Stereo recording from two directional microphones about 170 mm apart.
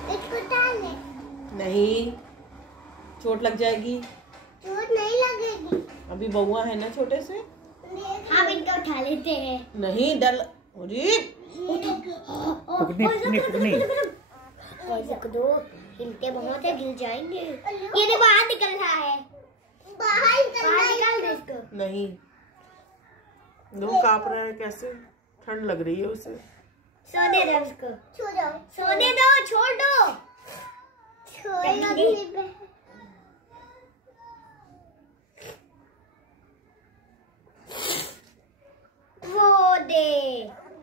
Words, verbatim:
इसको डाल ले। नहीं, चोट लग जाएगी। चोट नहीं लगेगी, अभी बउआ है ना छोटे से। हम इनको उठा लेते हैं। नहीं डर, अरे दो हिलते बहुत है, गिर जाएंगे। ये देखो बाहर निकल रहा है, बाहर निकल दे इसको। नहीं, वो कांप रहा है, कैसे ठंड लग रही है उसे। सोने दो उसको, छोड़ो, सोने दो, छोड़ दो, छोड़ दो। वो दे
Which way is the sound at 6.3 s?
45° left (ahead or behind).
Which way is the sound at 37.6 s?
30° left (ahead or behind).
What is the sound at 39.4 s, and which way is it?
A child's voice, 45° left (ahead or behind).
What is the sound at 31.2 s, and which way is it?
Child singing, 15° left (ahead or behind).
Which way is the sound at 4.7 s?
25° left (ahead or behind).